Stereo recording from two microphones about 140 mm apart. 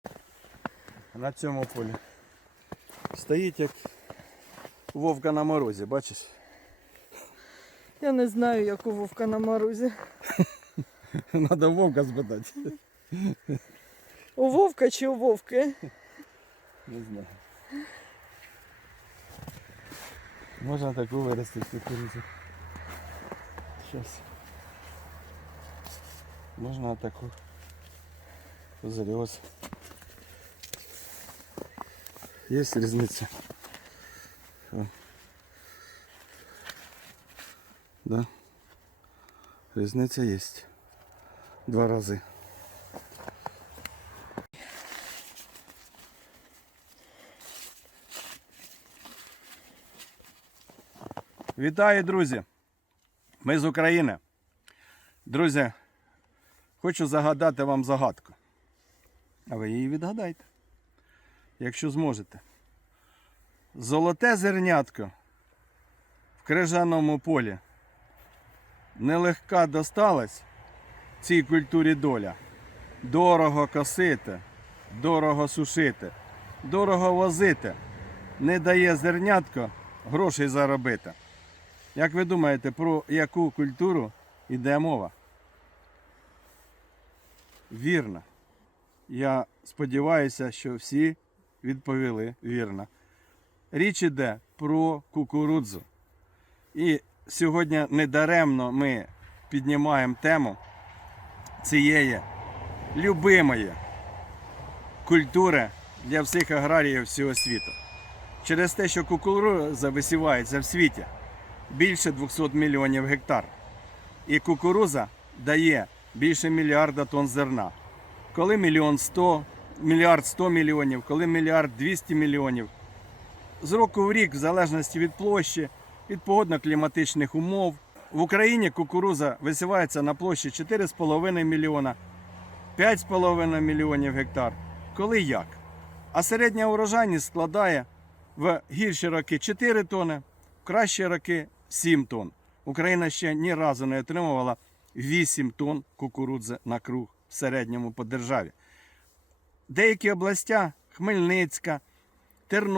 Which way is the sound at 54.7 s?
Centre (ahead or behind).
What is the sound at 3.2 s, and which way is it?
Speech, 70° right (ahead or behind).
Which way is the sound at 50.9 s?
Centre (ahead or behind).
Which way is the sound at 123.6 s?
Centre (ahead or behind).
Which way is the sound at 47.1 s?
5° left (ahead or behind).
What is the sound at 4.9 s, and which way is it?
Speech, 25° right (ahead or behind).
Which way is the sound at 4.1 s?
5° right (ahead or behind).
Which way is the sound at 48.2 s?
50° right (ahead or behind).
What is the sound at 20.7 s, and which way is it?
Speech, 35° right (ahead or behind).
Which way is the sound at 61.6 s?
5° right (ahead or behind).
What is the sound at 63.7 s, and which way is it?
Speech, centre (ahead or behind).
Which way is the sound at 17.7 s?
10° left (ahead or behind).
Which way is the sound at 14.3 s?
Centre (ahead or behind).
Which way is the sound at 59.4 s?
5° right (ahead or behind).